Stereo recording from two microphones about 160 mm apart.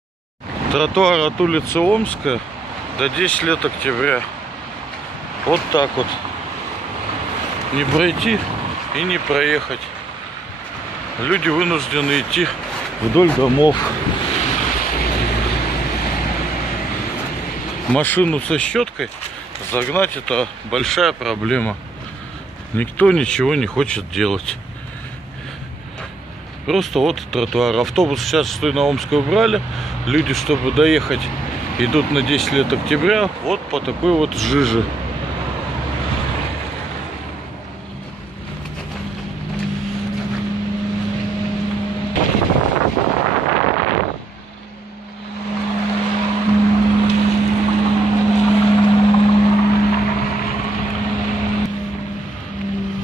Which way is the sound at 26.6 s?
Centre (ahead or behind).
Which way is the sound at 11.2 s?
5° left (ahead or behind).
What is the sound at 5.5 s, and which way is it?
Speech, 15° left (ahead or behind).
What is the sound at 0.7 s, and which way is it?
Speech, centre (ahead or behind).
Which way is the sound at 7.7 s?
Centre (ahead or behind).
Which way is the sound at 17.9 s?
10° left (ahead or behind).